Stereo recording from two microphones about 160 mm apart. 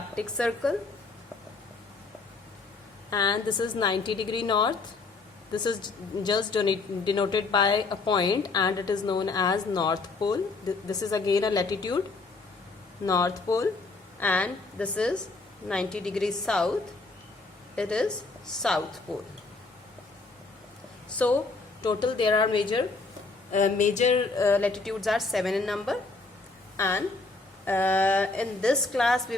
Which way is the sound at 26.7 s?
15° left (ahead or behind).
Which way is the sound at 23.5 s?
50° left (ahead or behind).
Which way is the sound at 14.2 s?
10° left (ahead or behind).